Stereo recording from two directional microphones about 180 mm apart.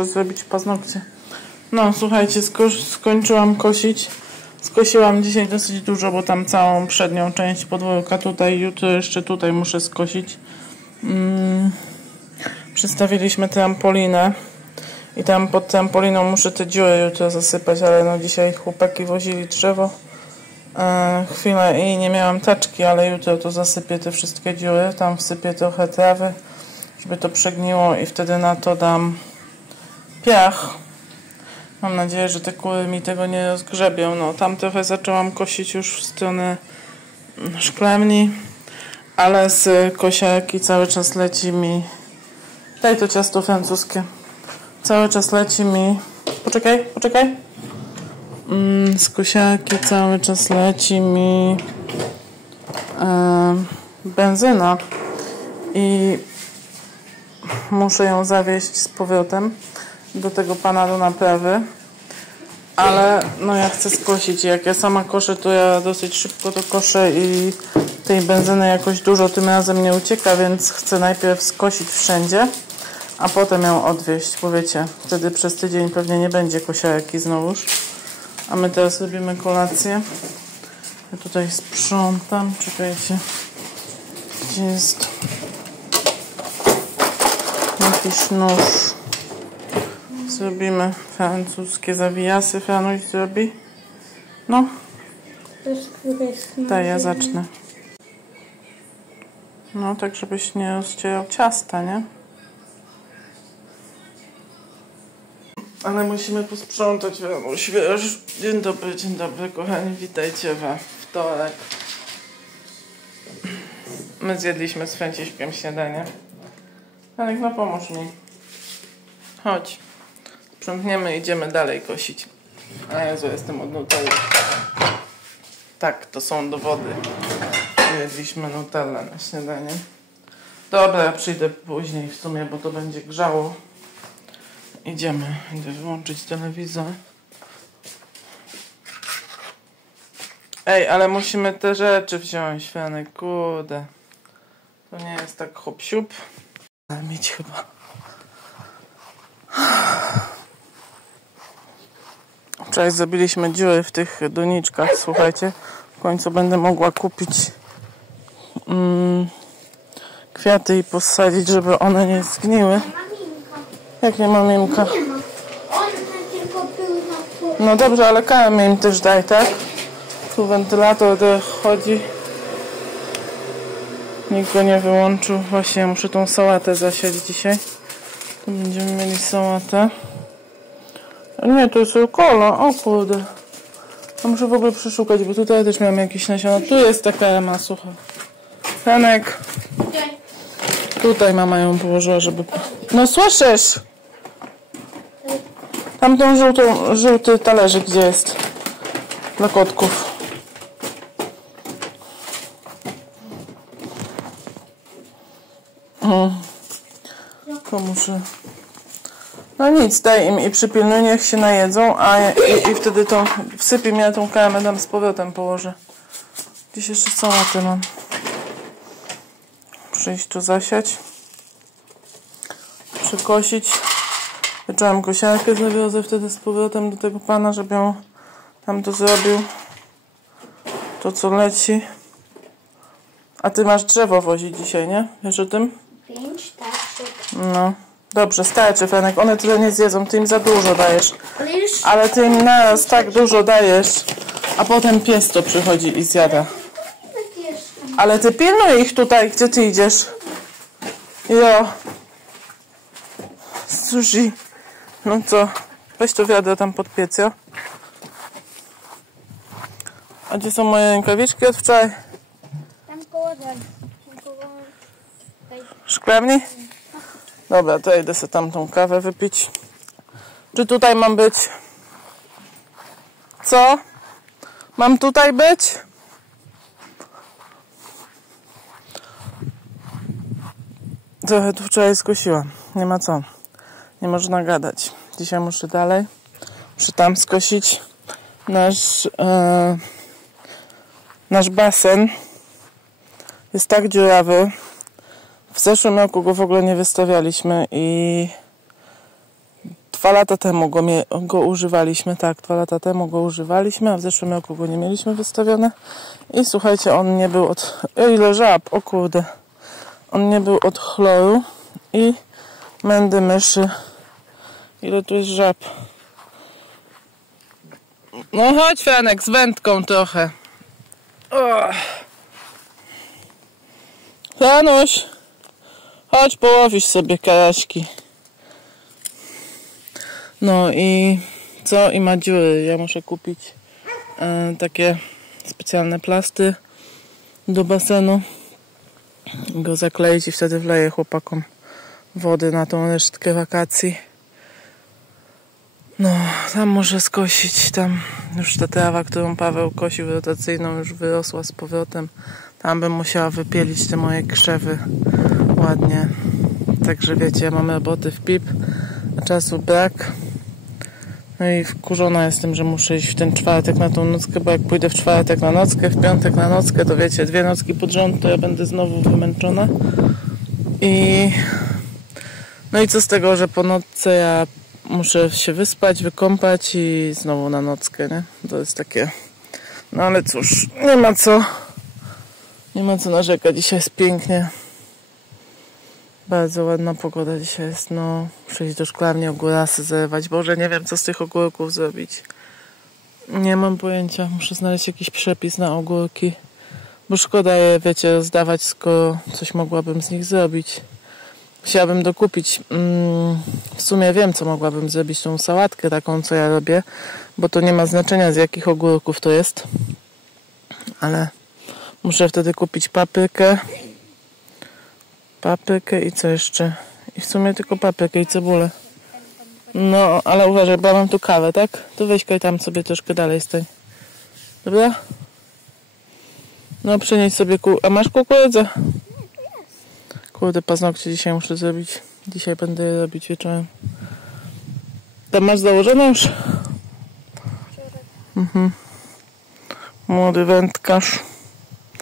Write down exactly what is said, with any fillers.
Zrobić paznokcie. No słuchajcie, sko skończyłam kosić. Skosiłam dzisiaj dosyć dużo, bo tam całą przednią część podwórka tutaj, jutro jeszcze tutaj muszę skosić. Mm. Przystawiliśmy trampolinę i tam pod trampoliną muszę te dziury jutro zasypać, ale no dzisiaj chłopaki wozili drzewo e, chwilę i nie miałam taczki, ale jutro to zasypię te wszystkie dziury, tam wsypię trochę trawy, żeby to przegniło i wtedy na to dam piach. Mam nadzieję, że te kury mi tego nie rozgrzebią. No, tam trochę zaczęłam kosić już w stronę szklarni, ale z kosiarki cały czas leci mi... Daj to ciasto francuskie. Cały czas leci mi... Poczekaj, poczekaj. Mm, z kosiarki cały czas leci mi e, benzyna i muszę ją zawieźć z powrotem do tego pana do naprawy, ale no ja chcę skosić. Jak ja sama koszę, to ja dosyć szybko to koszę i tej benzyny jakoś dużo tym razem nie ucieka, więc chcę najpierw skosić wszędzie, a potem ją odwieźć, bo wiecie, wtedy przez tydzień pewnie nie będzie kosiarki znowuż. A my teraz robimy kolację. Ja tutaj sprzątam, czekajcie, gdzie jest jakiś nóż. Zrobimy francuskie zawijasy. Franuś zrobi? No. Daj, ja zacznę. No, tak żebyś nie rozcierał ciasta, nie? Ale musimy posprzątać, Franuś, wiesz. Dzień dobry, dzień dobry, kochani, witajcie we wtorek. My zjedliśmy z Franciszkiem śniadanie. Franek, no pomóż mi. Chodź. Sprzątniemy, idziemy dalej kosić. A Jezu, jestem od Nutelli. Tak, to są dowody. Jedliśmy Nutellę na śniadanie. Dobra, ja przyjdę później w sumie, bo to będzie grzało. Idziemy. Idę wyłączyć telewizor. Ej, ale musimy te rzeczy wziąć, Franek, kurde. To nie jest tak hop-siup. Ale mieć chyba. Wczoraj zrobiliśmy dziury w tych doniczkach, słuchajcie. W końcu będę mogła kupić mm, kwiaty i posadzić, żeby one nie zgniły. Jak nie ma Mimka? Nie ma. One tylko były na... No dobrze, ale karmę im też daj, tak? Tu wentylator chodzi. Nikt go nie wyłączył. Właśnie muszę tą sałatę zasiać dzisiaj. Tu będziemy mieli sałatę. Nie, to jest rukola. O kurde. Ja muszę w ogóle przeszukać, bo tutaj też miałem jakieś nasiona. Tu jest taka ma, słuchaj. Franek. Tutaj mama ją położyła, żeby... No słyszysz? Tam ten żółtą, żółty talerzyk, gdzie jest? Dla kotków. Hmm. To muszę... No nic, daj im i przypilnuj, niech się najedzą, a ja, i, i wtedy to wsypie mnie tą karamę, dam z powrotem położę. Gdzieś jeszcze sałatę mam. Muszę iść tu zasiać. Przekosić. Wieczorem kosiarkę zawiozę wtedy z powrotem do tego pana, żeby ją tam to zrobił. To co leci. A ty masz drzewo wozić dzisiaj, nie? Wiesz o tym? Pięć, tak, super. No. Dobrze, starczy, Franek. One tyle nie zjedzą. Ty im za dużo dajesz. Ale ty im naraz tak dużo dajesz, a potem pies to przychodzi i zjada. Ale ty pilnuj ich tutaj, gdzie ty idziesz. Jo. Sushi. No co? Weź to wiadro tam pod piec, jo? A gdzie są moje rękawiczki od wczoraj? Tam koło szklarni? Dobra, to idę sobie tam tą kawę wypić. Czy tutaj mam być? Co? Mam tutaj być? Trochę tu wczoraj skosiłam. Nie ma co. Nie można gadać. Dzisiaj muszę dalej. Muszę tam skosić nasz, e, nasz basen. Jest tak dziurawy. W zeszłym roku go w ogóle nie wystawialiśmy i dwa lata temu go, mie go używaliśmy. Tak, dwa lata temu go używaliśmy, a w zeszłym roku go nie mieliśmy wystawione. I słuchajcie, on nie był od... O, ile żab, o kurde. On nie był od chloru i mędy myszy. Ile tu jest żab? No chodź, Franek, z wędką trochę. Oh. Franuś, chodź, połowisz sobie karaśki. No i co? I ma dziury. Ja muszę kupić e, takie specjalne plasty do basenu. Go zakleić i wtedy wleję chłopakom wody na tą resztkę wakacji. No, tam muszę skosić. Tam już ta trawa, którą Paweł kosił rotacyjną, już wyrosła z powrotem. Tam bym musiała wypielić te moje krzewy ładnie. Także wiecie, mam roboty w pip, a czasu brak. No i wkurzona jestem, że muszę iść w ten czwartek na tą nockę, bo jak pójdę w czwartek na nockę, w piątek na nockę, to wiecie, dwie nocki pod rząd, to ja będę znowu wymęczona. I no i co z tego, że po nocce ja muszę się wyspać, wykąpać i znowu na nockę, nie? To jest takie... No ale cóż, nie ma co. Nie ma co narzekać. Dzisiaj jest pięknie. Bardzo ładna pogoda dzisiaj jest. No, muszę iść do szklarni ogórasy zerwać. Boże, nie wiem, co z tych ogórków zrobić. Nie mam pojęcia. Muszę znaleźć jakiś przepis na ogórki. Bo szkoda je, wiecie, rozdawać, skoro coś mogłabym z nich zrobić. Chciałabym dokupić. Mm, w sumie wiem, co mogłabym zrobić. Tą sałatkę taką, co ja robię. Bo to nie ma znaczenia, z jakich ogórków to jest. Ale muszę wtedy kupić paprykę. Paprykę i co jeszcze? I w sumie tylko paprykę i cebulę. No, ale uważaj, bo ja mam tu kawę, tak? To weź tam sobie troszkę dalej stań. Dobra? No, przynieś sobie ku... A masz kukurydzę? Kurde, paznokcie dzisiaj muszę zrobić. Dzisiaj będę je robić wieczorem. Tam masz założone już? Mhm. Młody wędkarz.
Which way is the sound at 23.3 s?
15° left (ahead or behind).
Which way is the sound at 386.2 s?
15° left (ahead or behind).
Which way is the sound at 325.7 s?
30° left (ahead or behind).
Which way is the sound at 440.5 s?
5° left (ahead or behind).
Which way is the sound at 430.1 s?
20° left (ahead or behind).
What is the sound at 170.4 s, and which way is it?
A woman's voice, 25° left (ahead or behind).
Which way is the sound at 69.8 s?
25° left (ahead or behind).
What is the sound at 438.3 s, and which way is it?
Speech, 20° left (ahead or behind).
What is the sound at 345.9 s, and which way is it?
Speech, 5° left (ahead or behind).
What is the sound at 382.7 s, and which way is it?
Speech, 30° left (ahead or behind).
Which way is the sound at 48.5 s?
30° left (ahead or behind).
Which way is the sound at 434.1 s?
30° left (ahead or behind).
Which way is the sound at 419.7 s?
35° left (ahead or behind).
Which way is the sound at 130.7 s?
10° left (ahead or behind).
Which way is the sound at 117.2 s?
10° left (ahead or behind).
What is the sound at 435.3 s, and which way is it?
Speech, 45° left (ahead or behind).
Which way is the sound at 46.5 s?
40° left (ahead or behind).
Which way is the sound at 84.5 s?
20° left (ahead or behind).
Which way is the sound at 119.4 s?
Centre (ahead or behind).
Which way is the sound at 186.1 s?
5° left (ahead or behind).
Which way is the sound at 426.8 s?
30° left (ahead or behind).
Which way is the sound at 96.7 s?
10° left (ahead or behind).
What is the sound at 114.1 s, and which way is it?
Speech, centre (ahead or behind).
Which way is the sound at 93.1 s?
15° left (ahead or behind).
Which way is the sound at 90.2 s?
Centre (ahead or behind).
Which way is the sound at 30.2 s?
15° left (ahead or behind).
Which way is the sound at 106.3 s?
10° left (ahead or behind).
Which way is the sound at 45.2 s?
25° left (ahead or behind).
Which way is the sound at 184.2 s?
15° left (ahead or behind).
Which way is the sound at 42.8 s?
30° left (ahead or behind).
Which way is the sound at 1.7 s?
5° left (ahead or behind).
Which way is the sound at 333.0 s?
35° left (ahead or behind).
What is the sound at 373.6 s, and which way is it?
Speech, 30° left (ahead or behind).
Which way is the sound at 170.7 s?
15° left (ahead or behind).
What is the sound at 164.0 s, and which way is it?
A woman's voice, 20° left (ahead or behind).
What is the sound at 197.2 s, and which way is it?
Speech, 25° left (ahead or behind).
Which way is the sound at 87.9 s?
15° left (ahead or behind).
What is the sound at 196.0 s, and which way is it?
Speech, 15° left (ahead or behind).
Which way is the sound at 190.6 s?
30° left (ahead or behind).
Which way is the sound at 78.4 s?
10° left (ahead or behind).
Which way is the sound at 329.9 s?
25° left (ahead or behind).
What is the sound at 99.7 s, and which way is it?
Speech, 10° left (ahead or behind).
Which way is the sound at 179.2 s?
5° left (ahead or behind).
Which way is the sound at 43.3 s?
15° left (ahead or behind).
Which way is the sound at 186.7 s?
35° left (ahead or behind).